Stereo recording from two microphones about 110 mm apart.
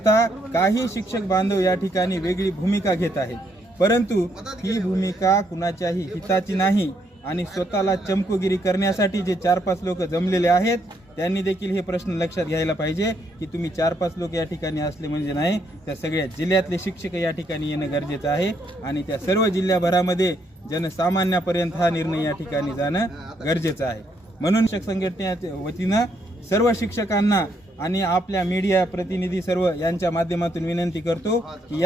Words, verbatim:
काही शिक्षक बांधव या ठिकाणी वेगळी भूमिका घेत आहेत, परंतु ही भूमिका कुणाच्याही हिताची नाही आणि स्वतःला चमकोगिरी करण्यासाठी जे चार पाच लोक जमलेले आहेत त्यांनी देखील हे प्रश्न लक्षात घ्यायला पाहिजे की तुम्ही चार पाच लोक या ठिकाणी असले म्हणजे नाही, त्या सगळ्या जिल्ह्यातले शिक्षक या ठिकाणी येणं गरजेचं आहे आणि त्या सर्व जिल्ह्याभरामध्ये जनसामान्यापर्यंत हा निर्णय या ठिकाणी जाणं गरजेचं आहे। म्हणून शिक्षक संघटनेच्या वतीनं सर्व शिक्षकांना आणि आपल्या मीडिया प्रतिनिधी सर्व यांच्या माध्यमातून विनंती करतो की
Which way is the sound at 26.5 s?
25° left (ahead or behind).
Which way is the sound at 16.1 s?
25° left (ahead or behind).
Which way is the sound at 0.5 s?
25° left (ahead or behind).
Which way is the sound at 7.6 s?
30° left (ahead or behind).